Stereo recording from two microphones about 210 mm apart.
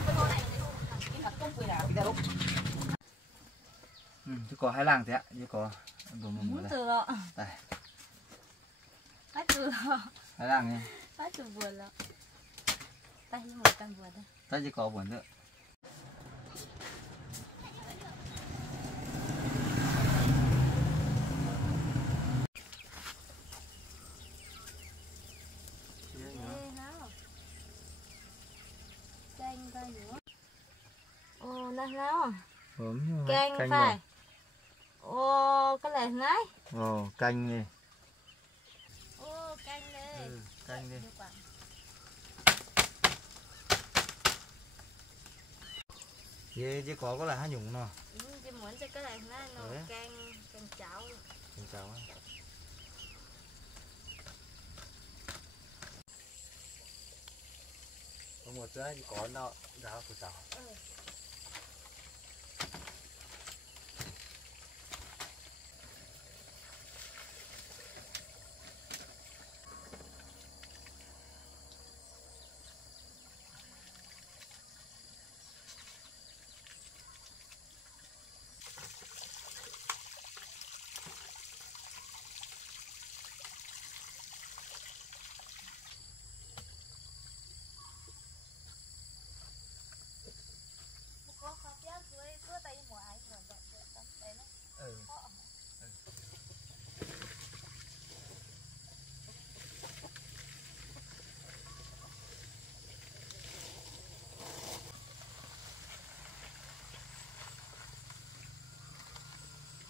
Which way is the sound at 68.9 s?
50° right (ahead or behind).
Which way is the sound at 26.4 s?
Centre (ahead or behind).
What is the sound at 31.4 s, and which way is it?
Bird, centre (ahead or behind).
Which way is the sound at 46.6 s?
5° right (ahead or behind).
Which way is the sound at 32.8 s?
Centre (ahead or behind).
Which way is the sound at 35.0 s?
Centre (ahead or behind).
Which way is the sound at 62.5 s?
5° left (ahead or behind).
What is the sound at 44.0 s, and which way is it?
Typewriter, centre (ahead or behind).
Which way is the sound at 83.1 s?
35° left (ahead or behind).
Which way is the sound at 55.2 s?
5° right (ahead or behind).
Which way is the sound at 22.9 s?
Centre (ahead or behind).